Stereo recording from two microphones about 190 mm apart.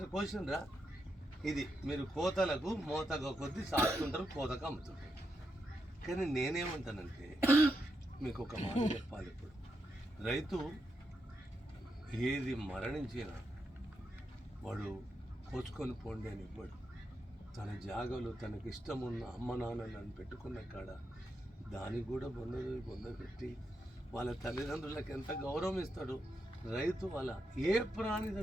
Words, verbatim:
కోసిండ్రా ఇది మీరు కోతలకు మోతగా కొద్దీ సాగుతుంటారు, కోతకు అమ్ముతుంటారు. కానీ నేనేమంటానంటే మీకు ఒక మాట చెప్పాలి. ఇప్పుడు రైతు ఏది మరణించినా వాడు కోసుకొని పోండి అని ఇవ్వడు. తన జాగలు తనకి ఇష్టమున్న అమ్మ నాన్నలను పెట్టుకున్న కాడ దానికి కూడా బొందలు బొందపెట్టి వాళ్ళ తల్లిదండ్రులకు ఎంత గౌరవం ఇస్తాడు రైతు. వాళ్ళ ఏ ప్రాణి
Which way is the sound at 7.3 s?
10° right (ahead or behind).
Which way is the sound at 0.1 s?
Centre (ahead or behind).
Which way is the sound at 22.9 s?
Centre (ahead or behind).